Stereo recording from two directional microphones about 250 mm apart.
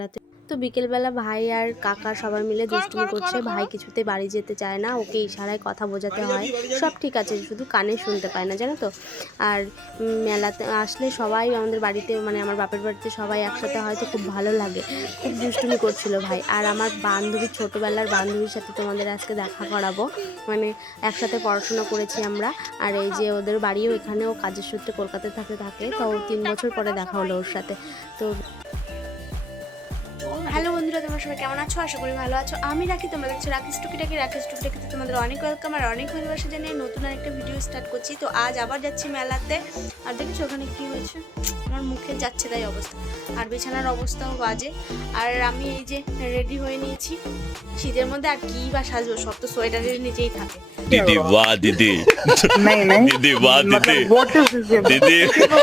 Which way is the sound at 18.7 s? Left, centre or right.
Centre.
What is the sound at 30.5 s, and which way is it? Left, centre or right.
Speech, centre.